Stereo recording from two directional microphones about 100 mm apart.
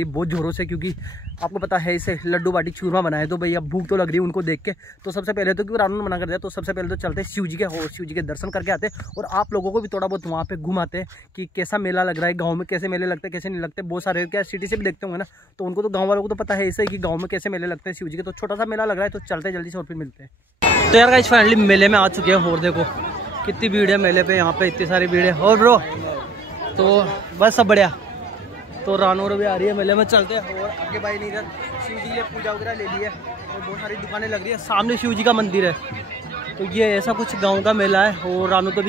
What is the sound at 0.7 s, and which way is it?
Speech, 35° left (ahead or behind).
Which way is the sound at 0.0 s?
25° left (ahead or behind).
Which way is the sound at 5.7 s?
35° left (ahead or behind).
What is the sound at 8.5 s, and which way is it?
Speech, 30° left (ahead or behind).